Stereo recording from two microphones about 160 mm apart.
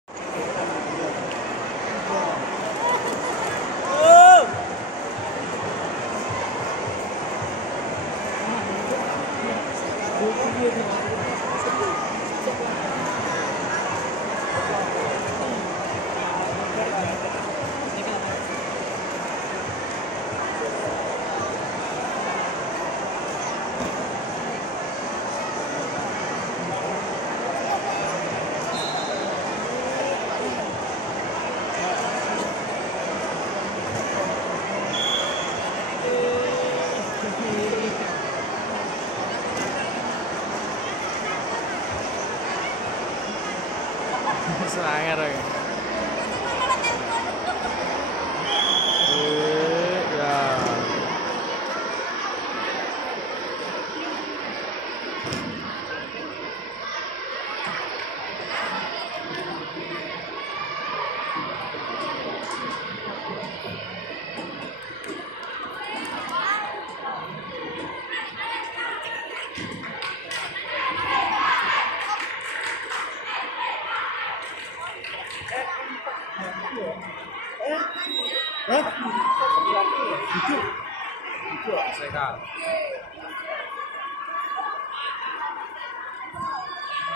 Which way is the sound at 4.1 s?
50° left (ahead or behind).